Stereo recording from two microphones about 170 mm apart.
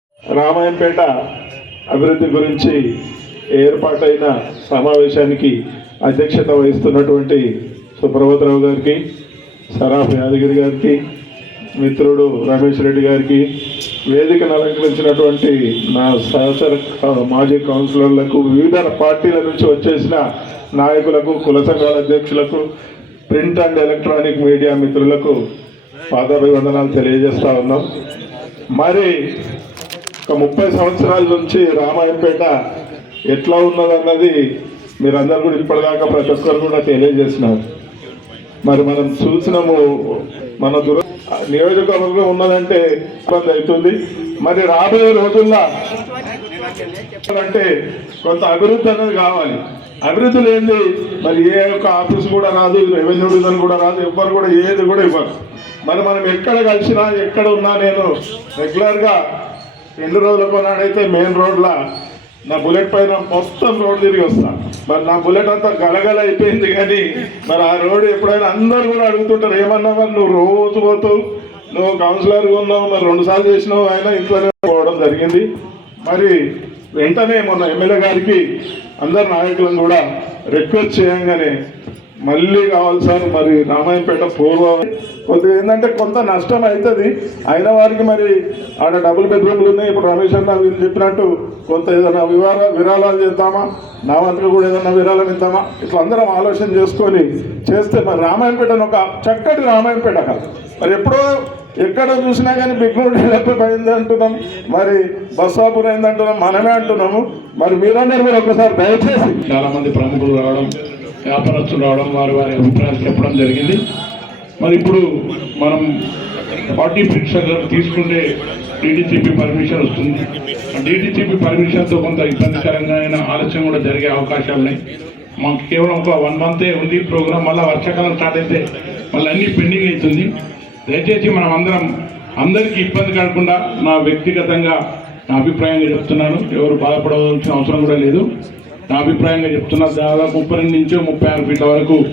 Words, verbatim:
రామాయంపేట అభివృద్ధి గురించి ఏర్పాటైన సమావేశానికి అధ్యక్షత వహిస్తున్నటువంటి సుప్రభాతరావు గారికి, సరాఫ్ యాదగిరి గారికి, మిత్రుడు రమేష్ రెడ్డి గారికి, వేదికను అలంకరించినటువంటి నా సహచర మాజీ కౌన్సిలర్లకు, వివిధ పార్టీల నుంచి వచ్చేసిన నాయకులకు, కుల సంఘాల అధ్యక్షులకు, ప్రింట్ అండ్ ఎలక్ట్రానిక్ మీడియా మిత్రులకు పాదాభివందనాలు తెలియజేస్తూ ఉన్నాం. మరి ఒక ముప్పై సంవత్సరాల నుంచి రామాయంపేట ఎట్లా ఉన్నదన్నది మీరందరూ కూడా ఇప్పటిదాకా ప్రతి ఒక్కరు కూడా తెలియజేసినారు. మరి మనం చూసినాము, మన దుర నియోజకవర్గం ఉన్నదంటే ఇబ్బంది అవుతుంది. మరి రాబోయే రోజుల్లో అంటే కొంత అభివృద్ధి అనేది కావాలి. అభివృద్ధి లేనిది మరి ఏ ఒక్క ఆఫీసు కూడా రాదు, రెవెన్యూ డివిజన్ కూడా రాదు, ఎవ్వరు కూడా ఏది కూడా ఇవ్వరు. మరి మనం ఎక్కడ కలిసినా ఎక్కడ ఉన్నా, నేను రెగ్యులర్గా రెండు రోజులకు నాడైతే మెయిన్ రోడ్లో నా బుల్లెట్ పైన మొత్తం రోడ్ తిరిగి వస్తాను. మరి నా బుల్లెట్ అంతా గలగల అయిపోయింది. కానీ మరి ఆ రోడ్డు ఎప్పుడైనా అందరూ కూడా అడుగుతుంటారు, ఏమన్నా మరి నువ్వు రోజు పోతావు, నువ్వు కౌన్సిలర్గా ఉన్నావు, మరి రెండు సార్లు చేసినావు, ఆయన ఇంట్లోనే పోవడం జరిగింది. మరి వెంటనే మొన్న ఎమ్మెల్యే గారికి అందరు నాయకులను కూడా రిక్వెస్ట్ చేయగానే మళ్ళీ కావాలి సార్, మరి రామాయంపేట పూర్వం కొద్దిగా ఏంటంటే కొంత నష్టం అవుతుంది. అయిన వారికి మరి ఆడ డబుల్ బెడ్రూమ్లు ఉన్నాయి. ఇప్పుడు రమేష్ అన్న వీళ్ళు చెప్పినట్టు కొంత ఏదైనా వివర విరాళాలు చేద్దామా, నా వంతులు కూడా ఏదైనా విరాళం ఇద్దామా, ఇట్లా అందరం ఆలోచన చేసుకొని చేస్తే మరి రామాయంపేటను ఒక చక్కటి రామాయంపేట కాదు. మరి ఎప్పుడో ఎక్కడ చూసినా కానీ బిగ్నూరు డెవలప్ అయింది అంటున్నాం, మరి బస్సాపూర్ అయింది అంటున్నాం, మనమే అంటున్నాము. మరి మీరందరూ మీరు ఒకసారి దయచేసి, చాలా మంది ప్రముఖులు రావడం, వ్యాపారస్తులు రావడం, వారి వారి అభిప్రాయాలు చెప్పడం జరిగింది. మరి ఇప్పుడు మనం ఫార్టీ ఫీట్ తీసుకుంటే డీటీసీపీ పర్మిషన్ వస్తుంది. డీటీసీపీ పర్మిషన్తో కొంత ఇబ్బందికరంగా అయినా ఆలస్యం కూడా జరిగే అవకాశాలు ఉన్నాయి. మాకు కేవలం ఒక వన్ మంతే ఉంది ప్రోగ్రామ్. మళ్ళీ వర్షాకాలం స్టార్ట్ అయితే మళ్ళీ అన్నీ పెండింగ్ అవుతుంది. దయచేసి మనం అందరం అందరికీ ఇబ్బంది కాకుండా నా వ్యక్తిగతంగా నా అభిప్రాయంగా చెప్తున్నాను. ఎవరు బాధపడవలసిన అవసరం కూడా లేదు. నా అభిప్రాయంగా చెప్తున్నా. దాదాపు ముప్పై రెండు నుంచి ముప్పై ఆరు ఫీట్ల వరకు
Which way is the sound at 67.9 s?
35° left (ahead or behind).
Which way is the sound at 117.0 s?
60° left (ahead or behind).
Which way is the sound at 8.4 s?
35° left (ahead or behind).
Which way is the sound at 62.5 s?
50° left (ahead or behind).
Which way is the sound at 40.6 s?
35° left (ahead or behind).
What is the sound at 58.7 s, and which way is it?
Speech, 45° left (ahead or behind).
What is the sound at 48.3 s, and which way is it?
Speech, 50° left (ahead or behind).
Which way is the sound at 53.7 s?
50° left (ahead or behind).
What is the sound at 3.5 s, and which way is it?
A man's voice, 40° left (ahead or behind).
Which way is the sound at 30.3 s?
45° left (ahead or behind).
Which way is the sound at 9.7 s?
45° left (ahead or behind).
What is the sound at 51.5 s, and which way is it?
A man's voice, 55° left (ahead or behind).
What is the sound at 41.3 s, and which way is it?
A man's voice, 45° left (ahead or behind).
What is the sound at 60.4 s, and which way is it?
A man's voice, 55° left (ahead or behind).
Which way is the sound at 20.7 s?
40° left (ahead or behind).